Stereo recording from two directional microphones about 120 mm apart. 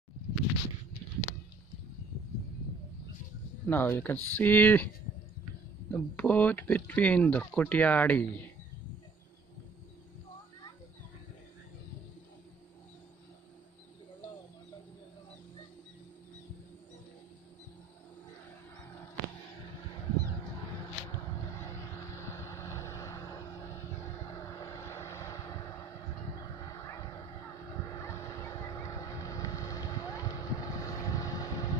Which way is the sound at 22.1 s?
25° left (ahead or behind).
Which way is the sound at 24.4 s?
25° left (ahead or behind).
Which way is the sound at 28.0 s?
25° left (ahead or behind).